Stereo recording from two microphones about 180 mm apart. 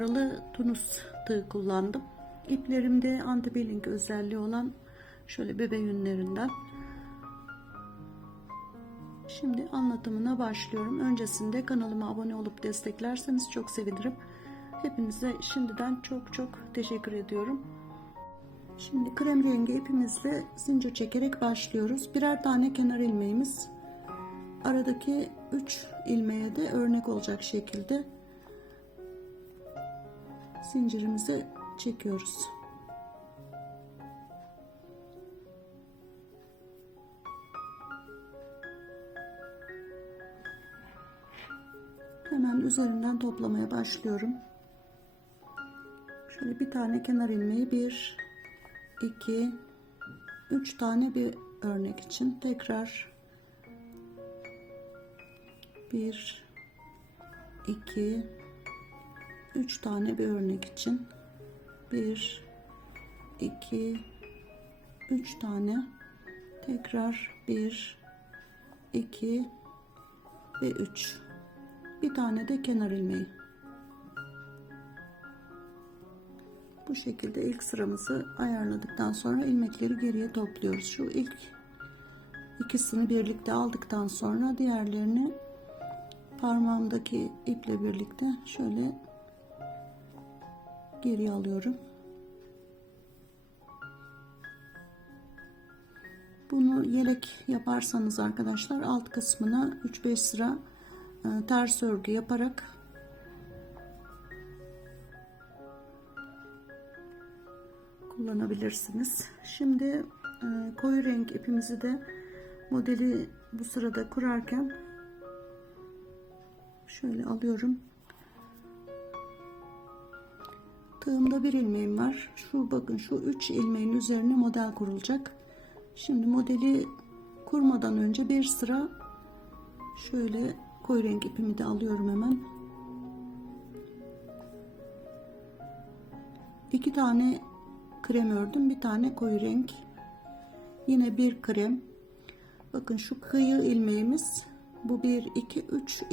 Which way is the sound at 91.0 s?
25° right (ahead or behind).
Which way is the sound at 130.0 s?
30° right (ahead or behind).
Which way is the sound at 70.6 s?
30° right (ahead or behind).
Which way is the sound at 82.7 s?
25° right (ahead or behind).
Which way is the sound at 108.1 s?
10° right (ahead or behind).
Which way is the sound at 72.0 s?
30° right (ahead or behind).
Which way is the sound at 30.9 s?
25° right (ahead or behind).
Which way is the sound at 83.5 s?
25° right (ahead or behind).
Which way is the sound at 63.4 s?
30° right (ahead or behind).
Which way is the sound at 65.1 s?
30° right (ahead or behind).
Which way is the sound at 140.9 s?
25° right (ahead or behind).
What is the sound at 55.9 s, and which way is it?
Speech, 30° right (ahead or behind).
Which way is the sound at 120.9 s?
25° right (ahead or behind).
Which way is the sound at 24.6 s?
25° right (ahead or behind).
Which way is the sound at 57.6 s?
30° right (ahead or behind).